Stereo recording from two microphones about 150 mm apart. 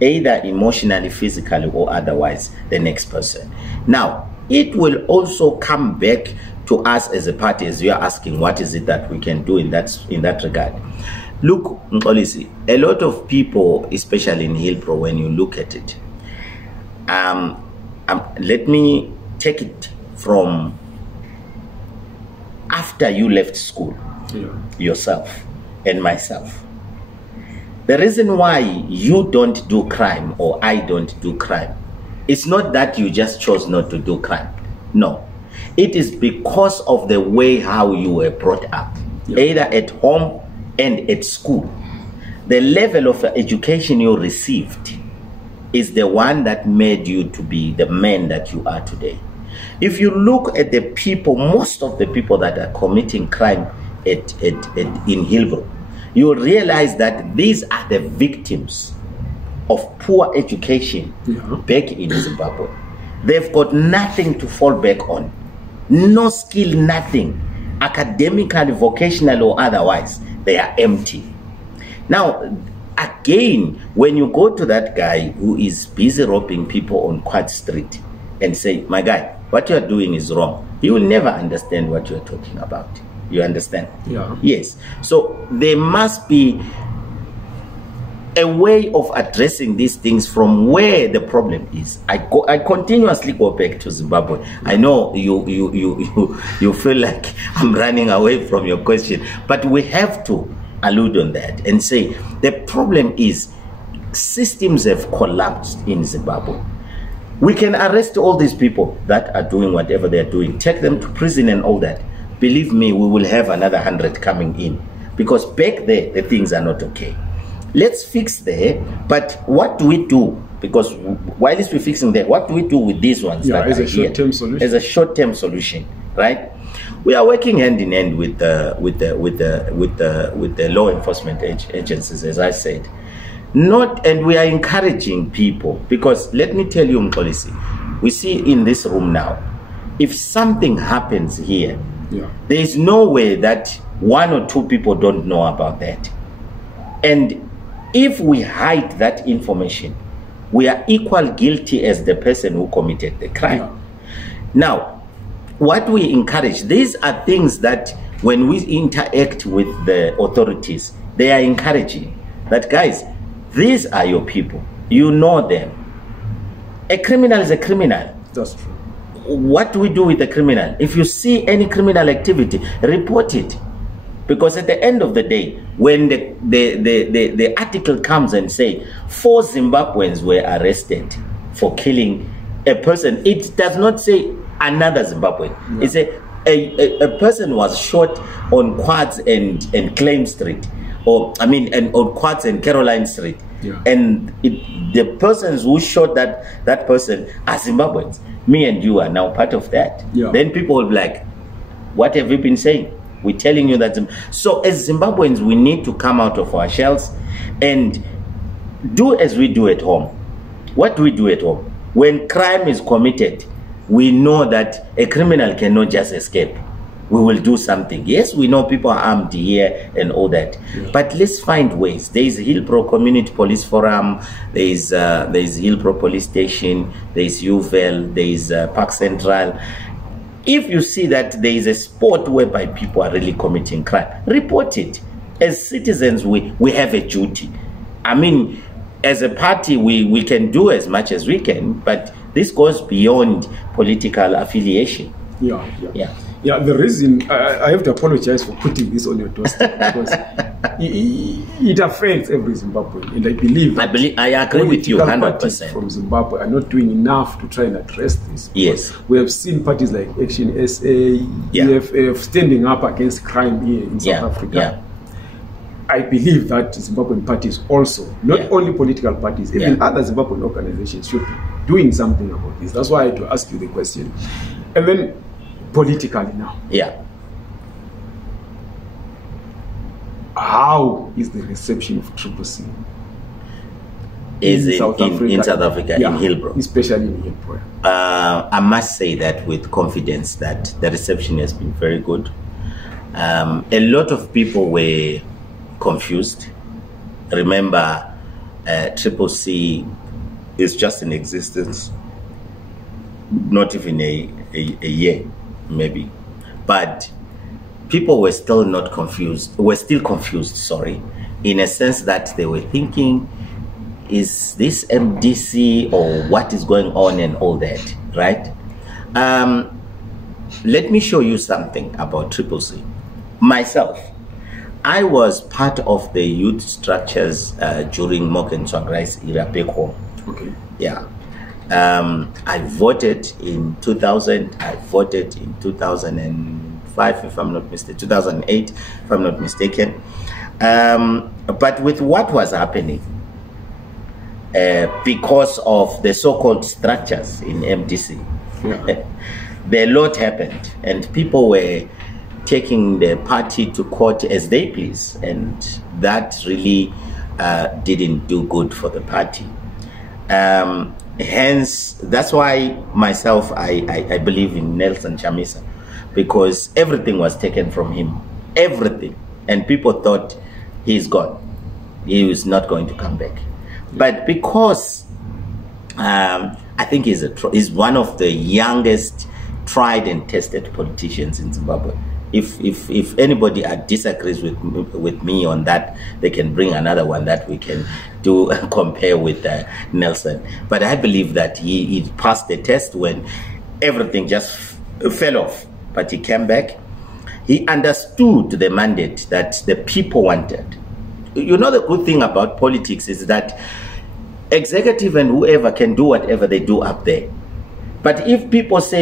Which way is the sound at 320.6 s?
15° left (ahead or behind).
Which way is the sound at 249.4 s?
15° left (ahead or behind).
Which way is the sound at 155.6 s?
15° left (ahead or behind).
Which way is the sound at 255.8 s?
20° right (ahead or behind).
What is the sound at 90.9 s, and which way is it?
Speech, 15° left (ahead or behind).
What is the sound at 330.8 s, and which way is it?
Speech, 15° left (ahead or behind).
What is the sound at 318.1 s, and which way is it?
Speech, 10° left (ahead or behind).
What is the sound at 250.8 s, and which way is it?
A man's voice, 20° right (ahead or behind).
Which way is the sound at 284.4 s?
10° left (ahead or behind).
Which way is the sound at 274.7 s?
25° right (ahead or behind).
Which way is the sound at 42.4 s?
15° left (ahead or behind).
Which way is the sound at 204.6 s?
15° left (ahead or behind).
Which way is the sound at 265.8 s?
20° right (ahead or behind).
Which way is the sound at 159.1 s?
15° left (ahead or behind).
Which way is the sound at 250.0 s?
20° left (ahead or behind).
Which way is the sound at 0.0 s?
10° left (ahead or behind).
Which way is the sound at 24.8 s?
10° left (ahead or behind).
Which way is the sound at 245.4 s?
20° left (ahead or behind).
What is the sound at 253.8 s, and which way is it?
Speech, 10° left (ahead or behind).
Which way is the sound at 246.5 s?
25° right (ahead or behind).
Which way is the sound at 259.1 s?
20° right (ahead or behind).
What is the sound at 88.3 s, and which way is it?
A man's voice, 10° left (ahead or behind).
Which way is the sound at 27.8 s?
10° left (ahead or behind).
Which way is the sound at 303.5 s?
15° left (ahead or behind).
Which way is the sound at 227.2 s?
15° left (ahead or behind).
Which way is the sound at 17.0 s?
15° left (ahead or behind).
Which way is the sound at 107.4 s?
15° left (ahead or behind).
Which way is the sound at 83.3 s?
10° left (ahead or behind).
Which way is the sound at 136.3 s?
15° left (ahead or behind).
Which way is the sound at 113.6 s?
10° left (ahead or behind).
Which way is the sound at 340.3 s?
15° left (ahead or behind).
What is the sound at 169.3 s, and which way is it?
A man's voice, 15° left (ahead or behind).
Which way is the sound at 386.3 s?
10° left (ahead or behind).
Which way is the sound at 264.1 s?
10° left (ahead or behind).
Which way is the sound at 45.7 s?
10° left (ahead or behind).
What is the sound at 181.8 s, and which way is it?
A man's voice, 10° left (ahead or behind).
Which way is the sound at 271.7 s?
25° right (ahead or behind).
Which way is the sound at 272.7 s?
20° right (ahead or behind).